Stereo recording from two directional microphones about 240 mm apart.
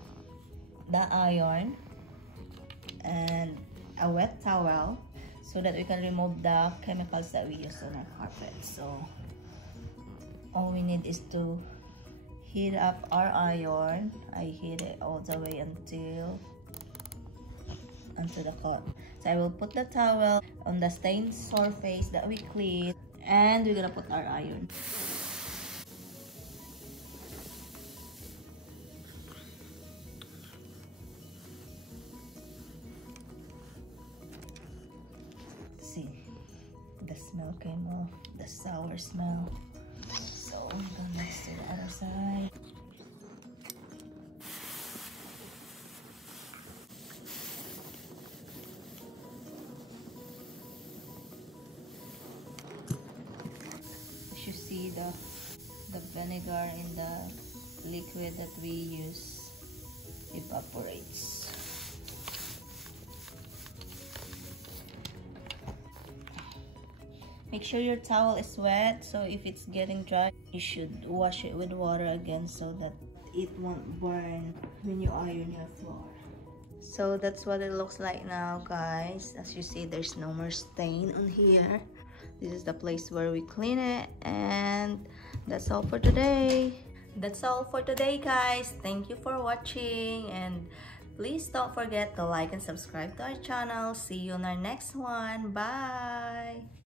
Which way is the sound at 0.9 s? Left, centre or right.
Right.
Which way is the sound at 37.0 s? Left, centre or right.
Right.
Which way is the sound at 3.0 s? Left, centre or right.
Right.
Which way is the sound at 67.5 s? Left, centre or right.
Right.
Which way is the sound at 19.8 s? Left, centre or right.
Right.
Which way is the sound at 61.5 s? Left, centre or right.
Centre.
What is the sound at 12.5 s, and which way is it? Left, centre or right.
Speech, right.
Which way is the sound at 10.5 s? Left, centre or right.
Right.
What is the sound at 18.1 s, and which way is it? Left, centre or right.
Speech, right.